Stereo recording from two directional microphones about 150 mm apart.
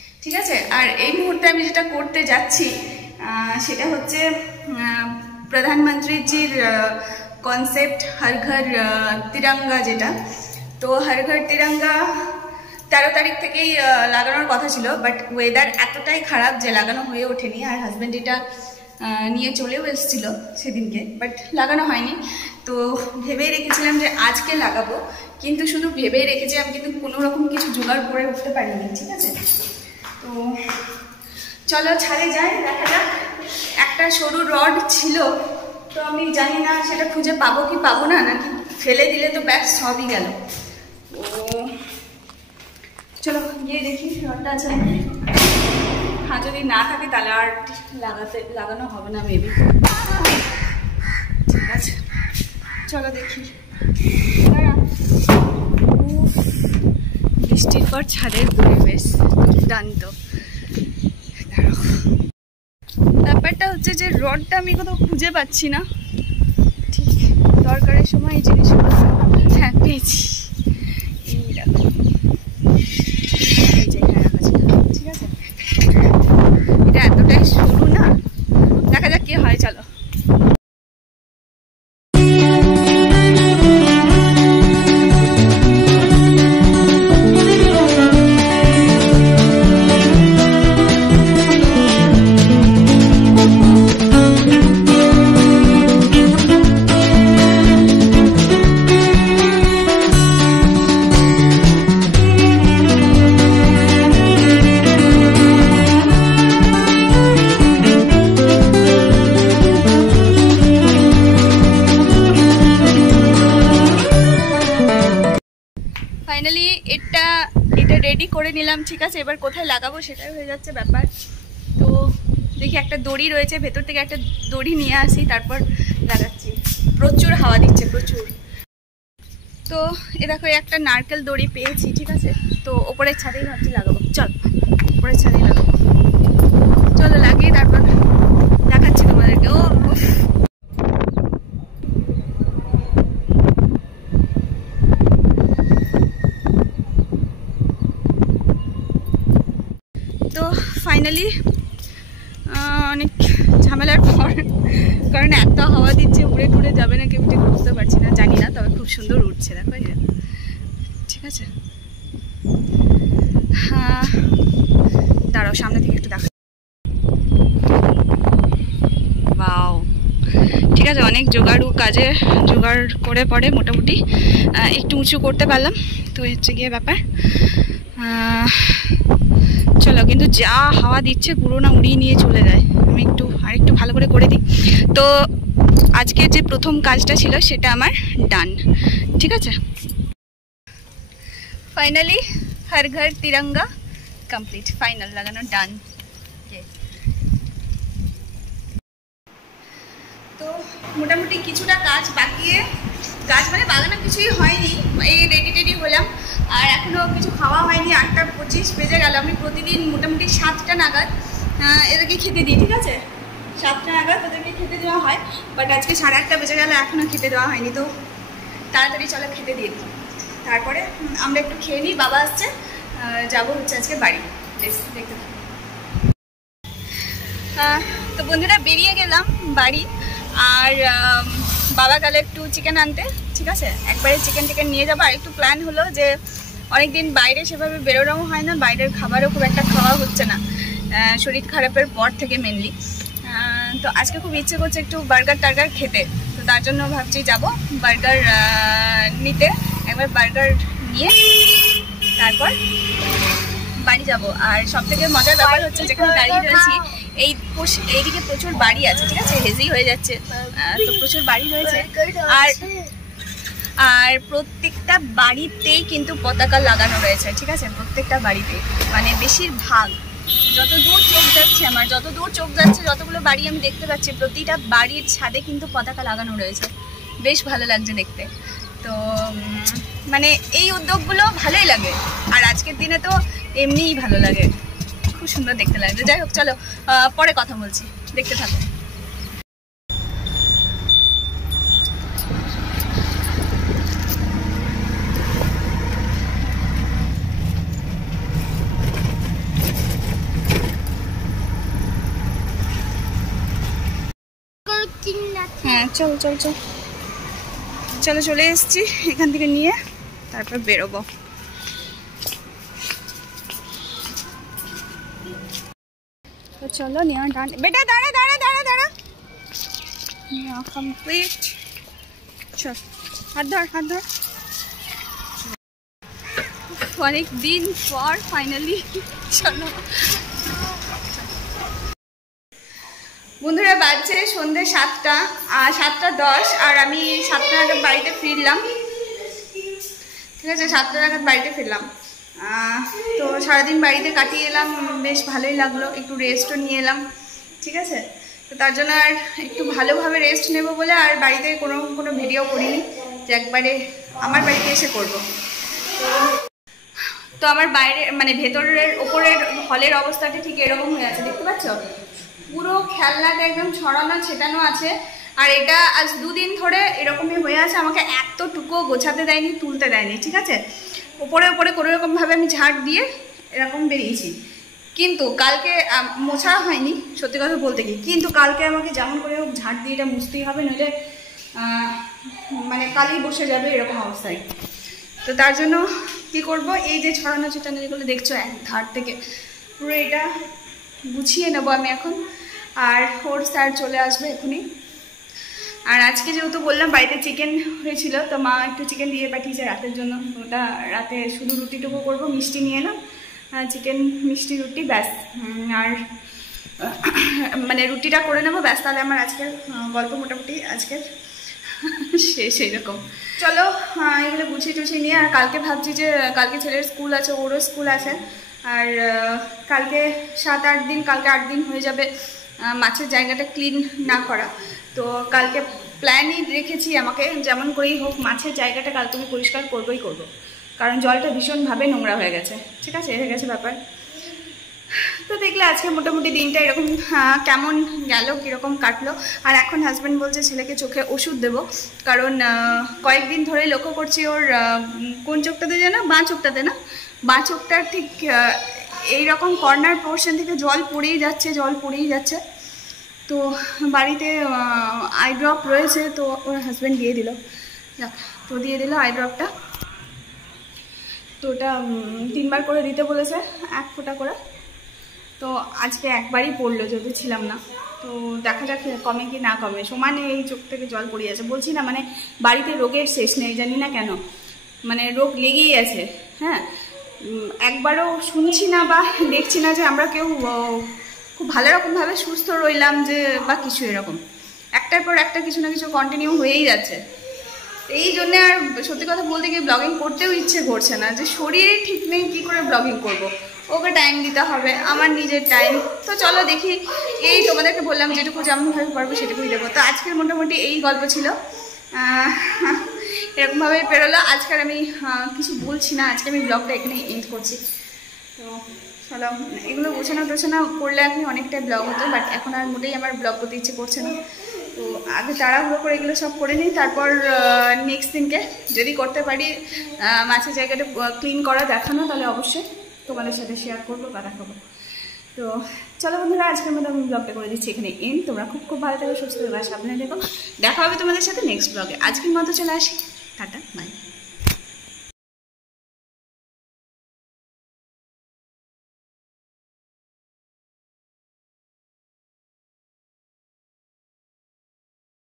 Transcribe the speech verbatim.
ঠিক আছে। আর এই মুহূর্তে আমি যেটা করতে যাচ্ছি সেটা হচ্ছে প্রধানমন্ত্রীজির কনসেপ্ট হর ঘর তিরঙ্গা, যেটা তো হর ঘর তিরঙ্গা তেরো তারিখ থেকেই লাগানোর কথা ছিল, বাট ওয়েদার এতটাই খারাপ যে লাগানো হয়ে ওঠেনি। আর হাজব্যান্ড এটা নিয়ে চলেও এসেছিল সেদিনকে, বাট লাগানো হয়নি। তো ভেবেই রেখেছিলাম যে আজকে লাগাবো, কিন্তু শুধু ভেবেই রেখেছি, আমি কিন্তু কোনো রকম কিছু জোগাড় করে উঠতে পারিনি। ঠিক আছে, তো চলো ছাদে যাই, দেখা যাক। একটা সরু রড ছিল, তো আমি জানি না সেটা খুঁজে পাবো কি পাবো না, নাকি ফেলে দিলে তো ব্যাস সবই গেল। তো চলো গিয়ে দেখি রডটা আছে নাকি। হ্যাঁ, যদি না থাকে তাহলে আর লাগাতে লাগানো হবে না মেবি। ঠিক আছে, চলো দেখি। বৃষ্টির পর ছাদের পরিবেশ দুর্দান্ত। ব্যাপারটা হচ্ছে যে রডটা আমি কোথাও খুঁজে পাচ্ছি না, ঠিক দরকারের সময় এই জিনিসগুলো হ্যাঁ পেয়েছি। এই দেখো, এই যে এখানে রাখা ছিল। ঠিক আছে, এটা এতটাই সরু না, দেখা যাক কি হয়। চলো ফাইনালি এটা এটা রেডি করে নিলাম। ঠিক আছে, এবার কোথায় লাগাবো সেটাই হয়ে যাচ্ছে ব্যাপার। তো দেখি, একটা দড়ি রয়েছে, ভেতর থেকে একটা দড়ি নিয়ে আসি, তারপর লাগাচ্ছি। প্রচুর হাওয়া দিচ্ছে, প্রচুর। তো এ দেখো, একটা নারকেল দড়ি পেয়েছি। ঠিক আছে, তো ওপরের ছাদেই ভাবছি লাগাবো। চল ওপরের ছাদেই লাগাবো, চলো লাগিয়ে তারপর দেখাচ্ছি তোমাদেরকে। ও তো ফাইনালি অনেক ঝামেলার পর, কারণ এত হাওয়া দিচ্ছে, উড়ে টুড়ে যাবে না কেউ, ঠিক বুঝতে পারছি না, জানি না, তবে খুব সুন্দর উঠছে দেখো। ঠিক আছে, হ্যাঁ দাঁড়াও, সামনে থেকে একটু দেখা। বাও, ঠিক আছে, অনেক জোগাড়ু কাজে জোগাড় করে পরে মোটামুটি একটু উঁচু করতে পারলাম। তো হচ্ছে গিয়ে ব্যাপার। চলো, কিন্তু যা হাওয়া দিচ্ছে পুরো না উড়িয়ে নিয়ে চলে যায়। আমি একটু আর একটু ভালো করে করে দিই। তো আজকের যে প্রথম কাজটা ছিল সেটা আমার ডান। ঠিক আছে, ফাইনালি হর ঘর তিরঙ্গা কমপ্লিট, ফাইনাল লাগানো ডান। তো মোটামুটি কিছুটা কাজ বাকি, কাজ মানে বাগানো কিছুই হয়নি, এই রেডি টেডি হলাম। আর এখনও কিছু খাওয়া হয়নি, আটটা পঁচিশ বেজে গেল। আমি প্রতিদিন মোটামুটি সাতটা নাগাদ এদেরকে খেতে দিই। ঠিক আছে, সাতটা নাগাদ ওদেরকে খেতে দেওয়া হয়, বাট আজকে সাড়ে আটটা বেজে গেল, এখনও খেতে দেওয়া হয়নি। তো তাড়াতাড়ি চলো খেতে দিয়ে দিই, তারপরে আমরা একটু খেয়ে নিই। বাবা আসছে, যাবো হচ্ছে আজকে বাড়ি। বেশ, দেখতে থাকি। তো বন্ধুরা, বেরিয়ে গেলাম বাড়ি। আর বাবা গেল একটু চিকেন আনতে। ঠিক আছে, একবারে চিকেন টিকেন নিয়ে যাবো। আর একটু প্ল্যান হলো যে অনেকদিন বাইরে সেভাবে বেরোনোও হয় না, বাইরের খাবারও খুব একটা খাওয়া হচ্ছে না শরীর খারাপের পর থেকে মেনলি। তো আজকে খুব ইচ্ছে করছে একটু বার্গার টার্গার খেতে, তো তার জন্য ভাবছি যাব বার্গার নিতে। একবার বার্গার নিয়ে তারপর বাড়ি যাব। আর সব থেকে মজার ব্যাপার হচ্ছে, যেখানে দাঁড়িয়ে রয়েছি এই এইদিকে প্রচুর বাড়ি আছে। ঠিক আছে, হেজি হয়ে যাচ্ছে, তো প্রচুর বাড়ি রয়েছে। আর আর প্রত্যেকটা বাড়িতেই কিন্তু পতাকা লাগানো রয়েছে। ঠিক আছে, প্রত্যেকটা বাড়িতে, মানে বেশিরভাগ, যত দূর চোখ যাচ্ছে আমার যত দূর চোখ যাচ্ছে যতগুলো বাড়ি আমি দেখতে পাচ্ছি, প্রতিটা বাড়ির ছাদে কিন্তু পতাকা লাগানো রয়েছে। বেশ ভালো লাগছে দেখতে। তো মানে এই উদ্যোগগুলো ভালোই লাগে, আর আজকের দিনে তো এমনিই ভালো লাগে, খুব সুন্দর দেখতে লাগছে। যাই হোক, চলো পরে কথা বলছি, দেখতে থাকো। হ্যাঁ চল চল চল চলো, চলে এসছি এখান থেকে নিয়ে, তারপর বেরোবো। তো চলো নেওয়া ডান। বেটা দাঁড়া দাঁড়া দাঁড়া দাঁড়া, নেওয়া কমপ্লিট। চল হাত ধর হাত ধর। অনেক দিন পর ফাইনালি চলো। বন্ধুরা বাজছে সন্ধ্যে সাতটা আর সাতটা দশ, আর আমি সাতটা নাগাদ বাড়িতে ফিরলাম, ঠিক আছে, সাতটা নাগাদ বাড়িতে ফিরলাম। তো সারাদিন বাড়িতে কাটিয়ে এলাম, বেশ ভালোই লাগলো, একটু রেস্টও নিয়ে এলাম, ঠিক আছে। তো তার জন্য আর একটু ভালোভাবে রেস্ট নেব বলে আর বাড়িতে কোনো কোনো ভিডিও করিনি, যে একবারে আমার বাড়িতে এসে করব। তো আমার বাইরে মানে ভেতরের ওপরের হলের অবস্থাটা ঠিক এরকম হয়ে আছে, দেখতে পাচ্ছ, পুরো খেলনাটা একদম ছড়ানো ছেটানো আছে। আর এটা আজ দুদিন ধরে এরকমই হয়ে আছে, আমাকে এতটুকু গোছাতে দেয়নি, তুলতে দেয়নি, ঠিক আছে। ওপরে ওপরে কোনো রকমভাবে আমি ঝাড় দিয়ে এরকম বেরিয়েছি, কিন্তু কালকে মোছা হয়নি সত্যি কথা বলতে কি, কিন্তু কালকে আমাকে যেমন করে হোক ঝাড় দিয়ে এটা মুছতেই হবে, নইলে মানে কালই বসে যাবে এরকম অবস্থায়। তো তার জন্য কি করব, এই যে ছড়ানো ছেটানো যেগুলো দেখছো এক ধার থেকে পুরো এটা গুছিয়ে নেবো আমি এখন। আর ওর স্যার চলে আসবে এখনই। আর আজকে যেহেতু বললাম বাড়িতে চিকেন হয়েছিল, তো মা একটু চিকেন দিয়ে পাঠিয়েছে রাতের জন্য, ওটা রাতে শুধু রুটিটুকু করবো, মিষ্টি নিয়ে এলাম, চিকেন মিষ্টি রুটি ব্যাস। আর মানে রুটিটা করে নেবো ব্যাস, তাহলে আমার আজকের গল্প মোটামুটি আজকের শেষ এইরকম। চলো এগুলো গুছিয়ে টুছিয়ে নিয়ে, আর কালকে ভাবছি যে কালকে ছেলের স্কুল আছে, ওরও স্কুল আছে, আর কালকে সাত আট দিন কালকে আট দিন হয়ে যাবে মাছের জায়গাটা ক্লিন না করা। তো কালকে প্ল্যানই রেখেছি আমাকে যেমন করেই হোক মাছের জায়গাটা কালকে আমি পরিষ্কার করবোই করবো, কারণ জলটা ভীষণভাবে নোংরা হয়ে গেছে, ঠিক আছে, হয়ে গেছে ব্যাপার। তো দেখলে আজকে মোটামুটি দিনটা এরকম কেমন গেল, কীরকম কাটলো। আর এখন হাজব্যান্ড বলছে ছেলেকে চোখে ওষুধ দেবো, কারণ কয়েকদিন ধরে লক্ষ্য করছি ওর কোন চোখটাতে যেন, বাঁ চোখটাতে না, বাঁ চোখটার ঠিক এইরকম কর্নার পোর্শন থেকে জল পড়েই যাচ্ছে জল পড়েই যাচ্ছে। তো বাড়িতে আই ড্রপ রয়েছে, তো ওর হাজব্যান্ড দিয়ে দিল, তো দিয়ে দিল আই ড্রপটা। তো ওটা তিনবার করে দিতে বলেছে, এক ফোঁটা করে। তো আজকে একবারই পড়লো, যেহেতু ছিলাম না, তো দেখা যাক কমে কি না কমে। সমানে এই চোখ থেকে জল পড়ে আছে, বলছি না মানে বাড়িতে রোগের শেষ নেই, জানি না কেন, মানে রোগ লেগেই আছে। হ্যাঁ, একবারও শুনছি না বা দেখছি না যে আমরা কেউ খুব ভালো রকমভাবে সুস্থ রইলাম যে বা কিছু এরকম, একটার পর একটা কিছু না কিছু কন্টিনিউ হয়েই যাচ্ছে। এই জন্যে আর সত্যি কথা বলতে গিয়ে ব্লগিং করতেও ইচ্ছে করছে না, যে শরীরে ঠিক নেই কী করে ব্লগিং করব, ওকে টাইম দিতে হবে, আমার নিজের টাইম। তো চলো দেখি, এই তোমাদেরকে বললাম যেটুকু যেমনভাবে পারবো সেটুকুই দেবো। তো আজকের মোটামুটি এই গল্প ছিল, এরকমভাবে পেরোলো। আজকের আমি কিছু বলছি না, আজকে আমি ব্লগটা এখানে এন্ড করছি। তো চলো, এগুলো গোছানো টোছানো করলে আপনি অনেকটাই ব্লগ হতো, বাট এখন আর মোটেই আমার ব্লগ করতে ইচ্ছে করছে না। তো আগে তাড়াহুড়ো করে এগুলো সব করে নিই, তারপর নেক্সট দিনকে যদি করতে পারি মাছের জায়গাটা ক্লিন করা দেখানো, তাহলে অবশ্যই তোমাদের সাথে শেয়ার করবো বা দেখাবো। তো চলো বন্ধুরা, আজকের মতো আমি ব্লগটা করে দিচ্ছি এখানে এন্ড। তোমরা খুব খুব ভালো থেকো, সুস্থ থেকো, সাবধানে দেখো, দেখা হবে তোমাদের সাথে নেক্সট ব্লগে। আজকের মতো চলে আসি, টাটা বাই।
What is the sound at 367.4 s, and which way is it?
A woman's voice, 10° right (ahead or behind).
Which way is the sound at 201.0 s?
15° right (ahead or behind).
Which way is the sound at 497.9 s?
5° right (ahead or behind).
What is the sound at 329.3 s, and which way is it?
Speech, 20° right (ahead or behind).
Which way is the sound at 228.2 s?
15° right (ahead or behind).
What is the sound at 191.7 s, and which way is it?
Speech, 10° right (ahead or behind).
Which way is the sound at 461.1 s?
15° right (ahead or behind).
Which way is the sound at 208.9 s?
10° right (ahead or behind).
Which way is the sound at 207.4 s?
15° right (ahead or behind).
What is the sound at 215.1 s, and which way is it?
A woman's voice, 35° right (ahead or behind).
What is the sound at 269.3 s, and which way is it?
Speech, 10° right (ahead or behind).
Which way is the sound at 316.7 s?
30° right (ahead or behind).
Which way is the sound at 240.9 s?
15° right (ahead or behind).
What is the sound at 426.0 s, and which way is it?
A woman's voice, 5° right (ahead or behind).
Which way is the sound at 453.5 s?
10° right (ahead or behind).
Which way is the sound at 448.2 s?
10° right (ahead or behind).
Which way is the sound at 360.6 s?
25° left (ahead or behind).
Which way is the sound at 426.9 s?
10° right (ahead or behind).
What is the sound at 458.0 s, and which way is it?
A woman's voice, 10° right (ahead or behind).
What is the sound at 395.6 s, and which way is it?
A woman's voice, 10° right (ahead or behind).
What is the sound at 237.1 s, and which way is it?
Speech, 10° right (ahead or behind).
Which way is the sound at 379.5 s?
20° right (ahead or behind).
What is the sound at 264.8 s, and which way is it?
Speech, 30° right (ahead or behind).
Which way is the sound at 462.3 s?
15° right (ahead or behind).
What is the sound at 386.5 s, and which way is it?
A woman's voice, 15° right (ahead or behind).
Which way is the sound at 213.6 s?
55° right (ahead or behind).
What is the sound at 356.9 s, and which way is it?
A woman's voice, centre (ahead or behind).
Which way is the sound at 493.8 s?
Centre (ahead or behind).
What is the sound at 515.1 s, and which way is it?
A woman's voice, 15° right (ahead or behind).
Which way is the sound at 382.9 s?
25° right (ahead or behind).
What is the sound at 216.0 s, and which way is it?
A woman's voice, 15° right (ahead or behind).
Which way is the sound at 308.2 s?
10° right (ahead or behind).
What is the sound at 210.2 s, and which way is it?
Speech, 10° right (ahead or behind).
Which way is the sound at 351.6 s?
5° right (ahead or behind).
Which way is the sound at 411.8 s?
10° right (ahead or behind).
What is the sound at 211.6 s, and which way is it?
A woman's voice, 25° right (ahead or behind).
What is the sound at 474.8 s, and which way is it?
A woman's voice, 15° right (ahead or behind).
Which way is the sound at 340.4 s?
5° right (ahead or behind).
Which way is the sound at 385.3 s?
5° right (ahead or behind).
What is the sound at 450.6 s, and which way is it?
A woman's voice, 10° right (ahead or behind).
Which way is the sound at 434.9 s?
10° right (ahead or behind).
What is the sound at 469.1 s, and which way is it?
A woman's voice, 15° right (ahead or behind).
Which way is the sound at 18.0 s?
10° right (ahead or behind).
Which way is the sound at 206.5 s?
5° right (ahead or behind).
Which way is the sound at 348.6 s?
15° right (ahead or behind).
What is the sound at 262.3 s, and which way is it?
Speech, 10° right (ahead or behind).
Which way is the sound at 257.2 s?
Centre (ahead or behind).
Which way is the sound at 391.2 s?
5° right (ahead or behind).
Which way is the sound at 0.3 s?
15° right (ahead or behind).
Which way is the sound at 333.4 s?
10° right (ahead or behind).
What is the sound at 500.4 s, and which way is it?
A woman's voice, 10° right (ahead or behind).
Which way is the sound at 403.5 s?
15° right (ahead or behind).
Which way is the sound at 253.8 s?
15° right (ahead or behind).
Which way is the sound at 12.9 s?
15° right (ahead or behind).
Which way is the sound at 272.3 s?
5° right (ahead or behind).